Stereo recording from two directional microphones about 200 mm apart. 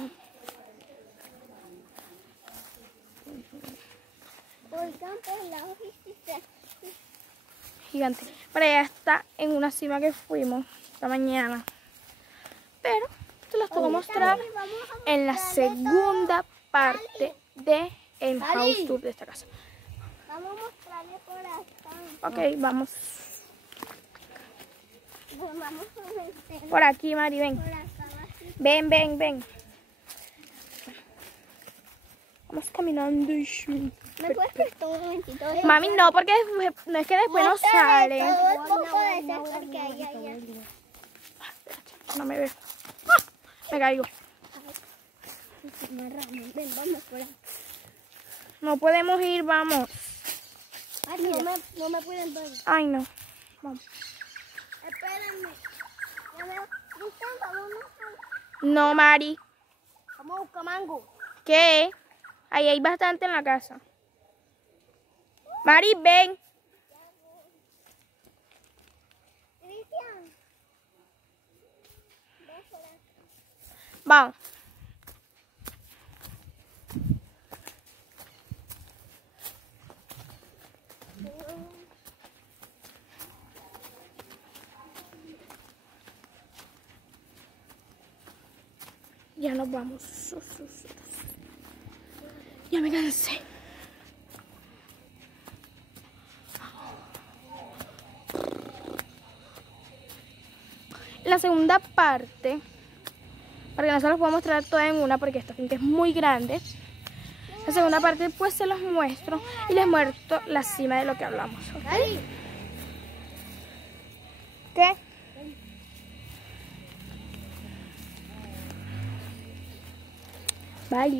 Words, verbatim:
Oigan, pues la hiciste. Gigante. Para allá está en una cima que fuimos esta mañana. Pero te las puedo mostrar en la segunda parte de el house tour de esta casa. Vamos a mostrarle por acá. Ok, vamos. Vamos por aquí, Mari, ven. Por acá, ven, ven, ven. Vamos caminando. ¿Me puedes prestar un momentito? Mami, no, porque no es que después no sale. Todo el poco de cerca que hay allá. No me veo. ¡Ah! Me caigo. Ven, vamos por ahí. No podemos ir, vamos. Ay, no, me, no me pueden ver. Ay, no. Vamos. Espérenme. No, Mari. Vamos a buscar mango. ¿Qué? Ahí hay bastante en la casa. Mari, ven. Cristian. Vamos. Ya nos vamos. Ya me cansé. La segunda parte, para que no se los puedo mostrar toda en una, porque esta finca es muy grande. La segunda parte pues se los muestro y les muestro la cima de lo que hablamos. ¿Okay? ¿Qué? Bye.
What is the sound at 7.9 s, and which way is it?
Speech, centre (ahead or behind).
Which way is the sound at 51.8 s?
35° right (ahead or behind).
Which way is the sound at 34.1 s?
45° right (ahead or behind).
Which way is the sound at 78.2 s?
20° right (ahead or behind).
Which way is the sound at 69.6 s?
40° left (ahead or behind).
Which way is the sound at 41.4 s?
5° left (ahead or behind).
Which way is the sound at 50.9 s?
20° right (ahead or behind).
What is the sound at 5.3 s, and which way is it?
A child's voice, 25° right (ahead or behind).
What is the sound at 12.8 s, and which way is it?
Speech, 5° left (ahead or behind).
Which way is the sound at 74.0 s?
5° right (ahead or behind).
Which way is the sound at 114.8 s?
15° right (ahead or behind).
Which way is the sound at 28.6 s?
5° left (ahead or behind).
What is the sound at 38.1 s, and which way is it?
Speech, 35° right (ahead or behind).